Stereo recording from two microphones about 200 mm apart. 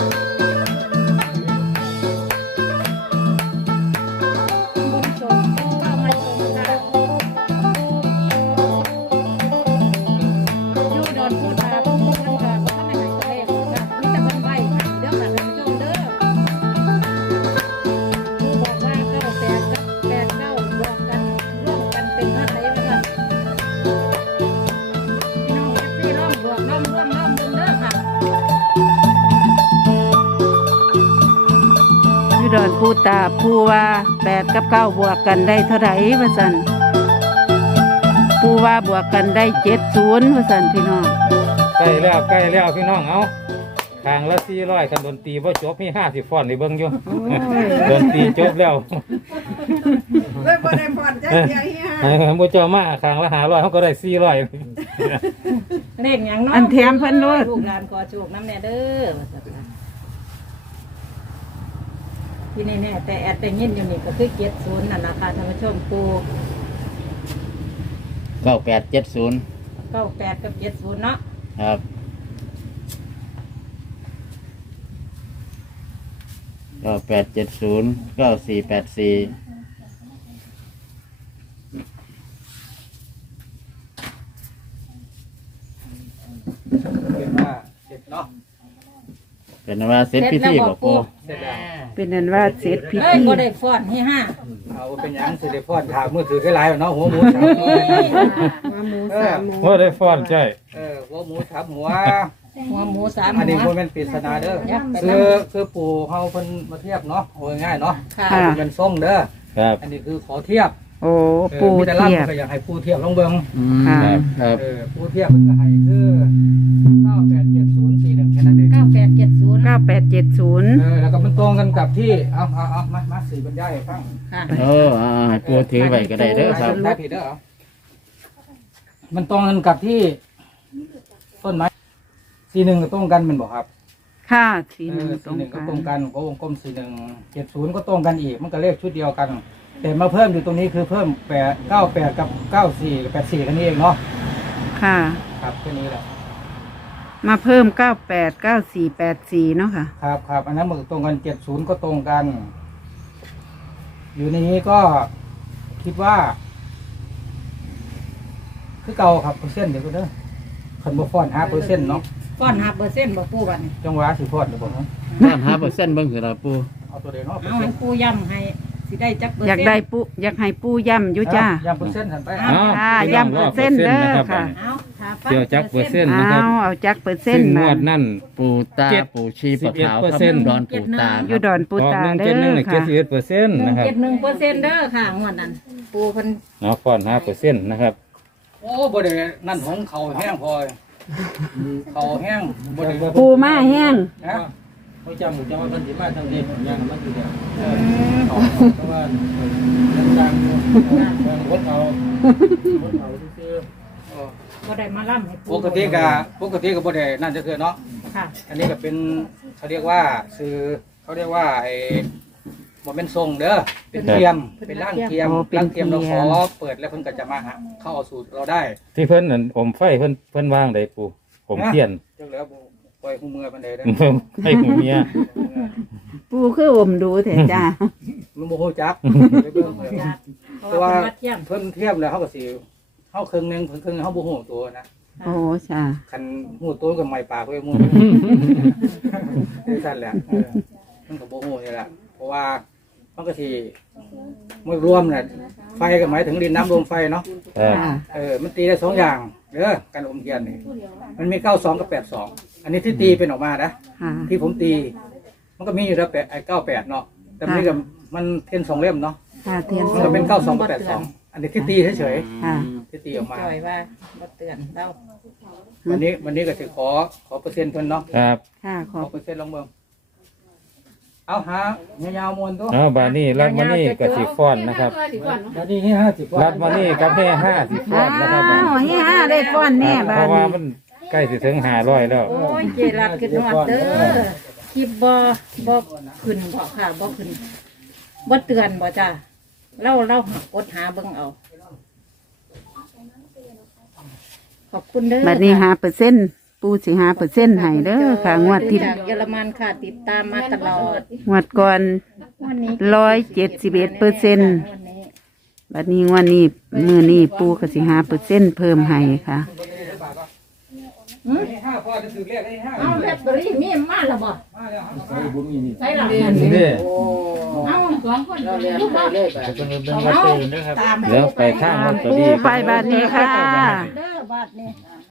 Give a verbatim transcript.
ดอนปูตาปูว่าแปดกับเก้าบวกกันได้เท่าไหร่ว่าสันปูว่าบวกกันได้เจ็ดศูนย์ว่าสันพี่น้องใกล้แล้วใกล้แล้วพี่น้องเอาทางละสี่ร้อยคันดนตรีว่าจบมีห้าสิบฟอนในเบิ้งอยู่ดนตรีจบแล้วเลยบ่ได้ฟอนใจเดียวเฮียโมเจ้ามาทางละห้าร้อยเขาก็ได้สี่ร้อยเลขอย่างน้อยอันแถมพันนู้นลูกหลานขอโชคน้ำแน่เด้อที่แน่ๆแต่แอดแต่ยินอยู่นี่ก็คือเจ็ดศูนย์นั่นราคาท่านผู้ชมปูเก้าแปดเจ็ดศูนย์เก้าแปดกับเจ็ดศูนย์เนาะครับเก้าแปดเจ็ดศูนย์เก้าสี่แปดสี่เป็นว่าเสร็จเนาะเป็นว่าเสร็จพิธีบอกปูเป็นนั้นว่าเสร็จพิธีเลยบ่ได้ฟ้อนให้ห้าเอาเป็นยังสิได้ฟ้อนถามมือถือแค่ไรเนาะหัวหมูสามหัวหัวหมูสามหัวได้ฟ้อนใช่เออหัวหมูสามหัวหัวหมูสามหัวอันนี้มันเป็นปริศนาเด้อคือคือปู่เขาเพิ่นมาเทียบเนาะง่ายเนาะเป็นส่งเด้ออันนี้คือขอเทียบโอ้ปู่เทียบก็อยากให้ปู่เทียบลงเบิ่งครับเออปู่เทียบมันก็ให้คือเก้าแปดเจ็ดศูนย์สี่หนึ่งแค่นั้นเองเก้าแปดเจ็ดศูนย์เก้าแปดเจ็ดศูนย์เออแล้วก็มันตรงกันกับที่เอาเอาเอามามาสื่อบรรยายให้ฟังเอออ่าปู่ถือไว้ก็ได้เด้อครับได้ผิดเด้อมันตรงกันกับที่ต้นไม้สี่หนึ่งก็ตรงกันเป็นบอกครับค่ะสี่หนึ่งสี่หนึ่งก็ตรงกันก็วงกลมสี่หนึ่งเจ็ดศูนย์ก็ตรงกันอีกมันก็เลขชุดเดียวกันแต่มาเพิ่มอยู่ตรงนี้คือเพิ่มแปดเก้าแปดกับเก้าสี่แปดสี่กันนี้เองเนาะค่ะครับแค่นี้แหละมาเพิ่มเก้าแปดเก้าสี่แปดสี่เนาะค่ะครับครับอันนั้นมันตรงกันเจ็ดศูนย์ก็ตรงกันอยู่ในนี้ก็คิดว่าคือเก่าครับเปอร์เซ็นต์เดี๋ยวก็เด้อคันบ่ฟอนห้าเปอร์เซ็นต์เนาะฟอนห้าเปอร์เซ็นต์บ่ปูบัดนี้จังหวะสิฟอนหรือบ่เนาะฟอนห้าเปอร์เซ็นต์เบิ่งสิล่ะปูเอาตัวเดียวเนาะเอาให้ปูย้ำให้สิได้จักเปอร์เซ็นต์อยากได้ปูอยากให้ปูย้ำอยู่จ้าย้ำเปอร์เซ็นต์หันไปอ่าย้ำเปอร์เซ็นต์เด้อค่ะ เกี่ยวจักเปอร์เซ็นต์นะครับเอาจักเปอร์เซ็นต์ซึ่งงวดนั่นปูตาปูชีปะขาวครับดอนปูตาอยู่ดอนปูตาเด้อค่ะเจ็ดสิบเอ็ดเปอร์เซ็นต์นะครับเจ็ดหนึ่งเปอร์เซ็นต์เด้อค่ะงวดนั้นปูเพิ่นเนาะก้อนห้าเปอร์เซ็นต์นะครับโอ้บ่ได้นั่นของเขาแห้งพอเขาแห้งบ่ได้ปูมาแห้งนะเขาจำหมู่จังว่าเพิ่นสิมาทางนี้ยังมันอยู่เด้อเพราะว่าดังๆคนเขาคนเขาซื่อบ่ได้มาล่ำให้ปกติก็ปกติก็บ่ได้นั่นจะคือเนาะค่ะอันนี้ก็เป็นเขาเรียกว่าคือเขาเรียกว่าไอ้บ่เป็นทรงเด้อเป็นเทียมเป็นร่างเทียมร่างเทียมเราขอเปิดแล้วเพิ่นก็จะมาหาเข้าเอาสูตรเราได้ที่เพิ่นนั่นอมไฟเพิ่นเพิ่นวางได้ปู่ผมเทียนจังแล้วปล่อยหูเมื่อปานใดเด้อให้หูเมียปู่คืออมดูแท้จ้ามันบ่ฮู้จักเพราะว่าเพิ่นเทียมแล้วเฮาก็สิเฮาครึ่งนึงครึ่งเฮาบ่ฮู้ตัวนะโอ้จ้าคันฮู้ตัวก็ไม่ปากเว้ยมูนี่ซั่นแหละเออมันก็บ่ฮู้นี่แหละเพราะว่ามันก็สิมันรวมน่ะไฟก็หมายถึงดินน้ำลมไฟเนาะเออเออมันตีได้สองอย่างเด้อการอมเทียนนี่มันมีเก้าสองกับแปดสองอันนี้ที่ตีเป็นออกมานะที่ผมตีมันก็มีอยู่แล้วแปดไอ้เก้าแปดเนาะแต่นี่ก็มันเทียนสองเล่มเนาะมันก็เป็นเก้าสองกับแปดสองอันนี้ที่ตีเฉยๆที่ตีออกมาจ่อยว่าบ่เตือนเล่าวันนี้วันนี้ก็จะขอขอเปอร์เซ็นต์เพิ่นเนาะครับค่ะขอเปอร์เซ็นต์ลงเบิ่งเอาหายาวๆมวนตัวเอาบานี่รัดมานี่กับสีฟ้อนนะครับบานี่ให้ห้าสิบรัดมานี่กับแม่ห้าสิบฟ้อนนะครับอ้าวให้ห้าได้ฟ้อนแน่บานี่เพราะว่ามันใกล้สิถึงห้าร้อยแล้วโอ้ยเจรัดขึ้นหอดเด้อคลิปบ่บ่ขึ้นบ่ค่ะบ่ขึ้นบ่เตือนบ่จ้าเล่าเล่ากดหาเบิ่งเอาขอบคุณเด้อบัดนี้หาเปอร์เซ็นต์ปูสิหาเปอร์เซ็นต์ให้เด้อค่ะงวดที่จากเยอรมันค่ะติดตามมาตลอดงวดก่อนร้อยเจ็ดสิบเอ็ดเปอร์เซ็นต์บัดนี้งวดนี้มือนี้ปูก็สิหาเปอร์เซ็นต์เพิ่มให้ค่ะเอาแบตเตอรี่มีมาแล้วบ่ใช่หรอเอาสองคนเราเรียนไปเลยแบบแล้วไปข้างรถตัวดีไปบ้านนี้ค่ะ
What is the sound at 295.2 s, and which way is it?
A woman's voice, 10° right (ahead or behind).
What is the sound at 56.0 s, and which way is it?
Speech, 50° right (ahead or behind).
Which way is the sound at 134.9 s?
10° right (ahead or behind).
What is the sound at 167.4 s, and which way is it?
A woman's voice, 60° right (ahead or behind).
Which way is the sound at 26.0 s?
50° right (ahead or behind).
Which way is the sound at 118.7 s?
60° right (ahead or behind).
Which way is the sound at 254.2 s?
10° left (ahead or behind).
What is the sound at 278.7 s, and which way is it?
A woman's voice, 15° right (ahead or behind).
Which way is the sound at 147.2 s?
Centre (ahead or behind).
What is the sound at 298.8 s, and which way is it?
A woman's voice, 55° right (ahead or behind).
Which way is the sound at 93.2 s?
50° right (ahead or behind).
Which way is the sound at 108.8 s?
10° right (ahead or behind).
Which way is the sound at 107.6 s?
10° right (ahead or behind).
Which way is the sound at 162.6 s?
55° right (ahead or behind).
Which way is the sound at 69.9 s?
55° right (ahead or behind).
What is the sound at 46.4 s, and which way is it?
Speech, 35° right (ahead or behind).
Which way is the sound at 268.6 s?
20° right (ahead or behind).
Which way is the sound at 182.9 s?
50° right (ahead or behind).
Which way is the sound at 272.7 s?
45° right (ahead or behind).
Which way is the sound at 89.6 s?
35° left (ahead or behind).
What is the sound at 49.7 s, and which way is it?
Speech, 55° right (ahead or behind).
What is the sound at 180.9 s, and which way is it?
Speech, 60° left (ahead or behind).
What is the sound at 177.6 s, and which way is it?
A woman's voice, 60° right (ahead or behind).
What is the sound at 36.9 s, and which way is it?
Music, 40° right (ahead or behind).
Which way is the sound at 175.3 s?
60° right (ahead or behind).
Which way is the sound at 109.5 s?
35° right (ahead or behind).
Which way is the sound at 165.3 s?
30° left (ahead or behind).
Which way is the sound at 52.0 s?
35° right (ahead or behind).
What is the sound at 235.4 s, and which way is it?
Speech, 20° right (ahead or behind).